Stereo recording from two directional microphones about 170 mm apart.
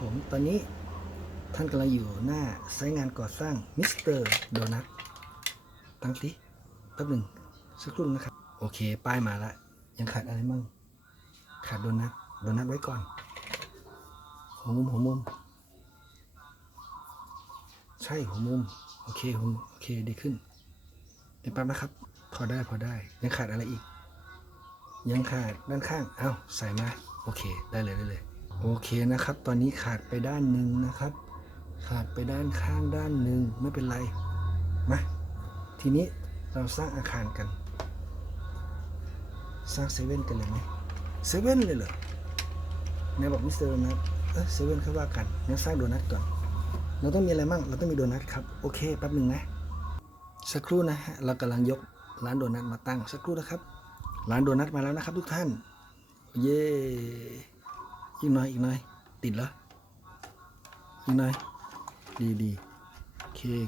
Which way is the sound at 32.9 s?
15° left (ahead or behind).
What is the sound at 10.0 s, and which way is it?
Speech, 15° right (ahead or behind).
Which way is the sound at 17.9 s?
15° right (ahead or behind).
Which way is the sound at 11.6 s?
10° right (ahead or behind).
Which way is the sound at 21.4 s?
5° right (ahead or behind).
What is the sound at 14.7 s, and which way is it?
Speech, 5° right (ahead or behind).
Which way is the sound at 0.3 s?
10° right (ahead or behind).